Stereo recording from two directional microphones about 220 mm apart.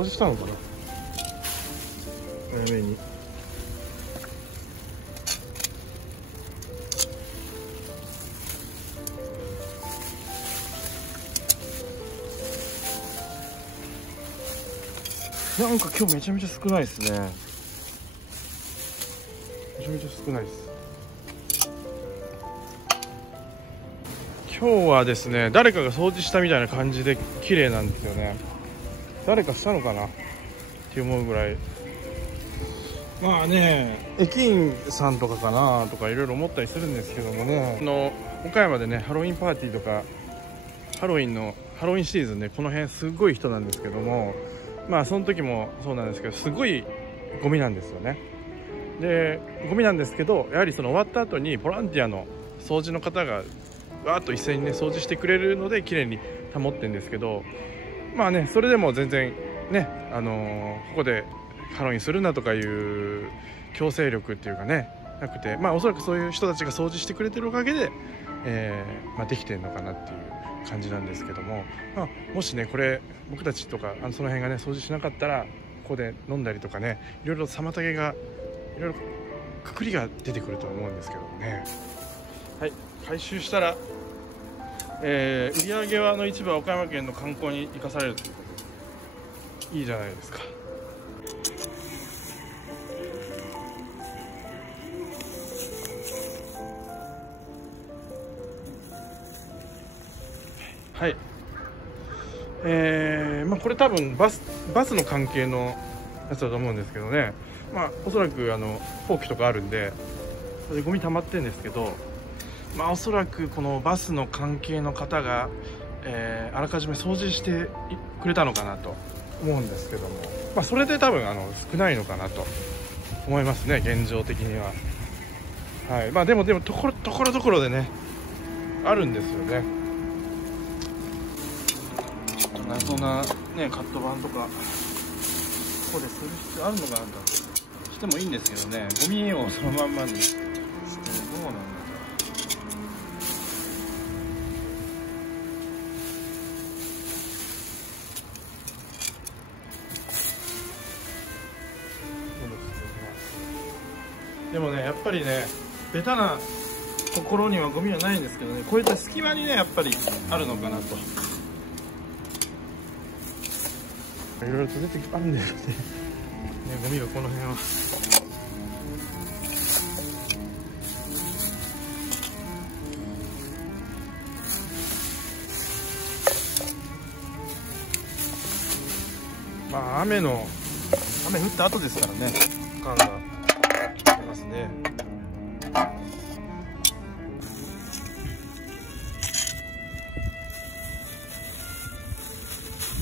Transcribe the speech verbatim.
したのかな、早めに。なんか今日めちゃめちゃ少ないですね。めちゃめちゃ少ないです。今日はですね、誰かが掃除したみたいな感じで綺麗なんですよね。誰かしたのかなって思うぐらい。まあね、駅員さんとかかなとかいろいろ思ったりするんですけどもね、あの岡山でね、ハロウィンパーティーとかハロウィンのハロウィンシーズンで、ね、この辺すごい人なんですけども、まあその時もそうなんですけど、すごいゴミなんですよね。でゴミなんですけど、やはりその終わった後にボランティアの掃除の方がわーっと一斉にね掃除してくれるので綺麗に保ってるんですけど、まあね、それでも全然ね、あのー、ここでハロウィンするなとかいう強制力っていうかねなくて、まあおそらくそういう人たちが掃除してくれてるおかげで、えーまあ、できてるのかなっていう感じなんですけども、まあ、もしねこれ僕たちとかあのその辺がね掃除しなかったら、ここで飲んだりとかね、いろいろ妨げがいろいろくくりが出てくると思うんですけどもね。はい、回収したら、えー、売上はの一部は岡山県の観光に生かされるということでいいじゃないですか。はい、えーまあ、これ多分バスバスの関係のやつだと思うんですけどね、まあおそらくあのほうきとかあるんで、それでゴミ溜まってるんですけど、まあおそらくこのバスの関係の方が、えー、あらかじめ掃除してくれたのかなと思うんですけども、まあそれで多分あの少ないのかなと思いますね、現状的には。はい、まあでもでもところところどころでねあるんですよね。ちょっと謎なねカット板とかここでする必要あるのかなとしてもいいんですけどね、ゴミをそのまんまにしてどうなんだろう。でもねやっぱりねベタなところにはゴミはないんですけどね、こういった隙間にねやっぱりあるのかなと。いろいろと出てあるんだよね、ね、ゴミがこの辺は。まあ雨の雨降った後ですからね、感が出ますね。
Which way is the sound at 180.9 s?
Centre (ahead or behind).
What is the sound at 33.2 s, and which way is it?
Speech, 30° right (ahead or behind).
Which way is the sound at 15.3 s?
Centre (ahead or behind).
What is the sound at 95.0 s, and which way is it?
Music, 30° left (ahead or behind).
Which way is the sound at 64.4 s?
Centre (ahead or behind).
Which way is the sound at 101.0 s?
Centre (ahead or behind).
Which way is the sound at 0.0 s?
15° right (ahead or behind).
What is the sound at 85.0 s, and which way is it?
Speech, centre (ahead or behind).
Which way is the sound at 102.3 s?
Centre (ahead or behind).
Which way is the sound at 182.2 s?
10° left (ahead or behind).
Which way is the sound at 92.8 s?
10° left (ahead or behind).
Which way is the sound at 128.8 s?
5° left (ahead or behind).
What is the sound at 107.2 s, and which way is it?
Speech, 10° left (ahead or behind).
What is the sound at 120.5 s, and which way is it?
Speech, 10° left (ahead or behind).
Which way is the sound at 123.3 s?
Centre (ahead or behind).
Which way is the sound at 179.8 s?
5° left (ahead or behind).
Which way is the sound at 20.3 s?
Centre (ahead or behind).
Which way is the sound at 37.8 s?
5° right (ahead or behind).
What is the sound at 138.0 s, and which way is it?
Speech, 5° left (ahead or behind).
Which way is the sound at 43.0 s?
10° right (ahead or behind).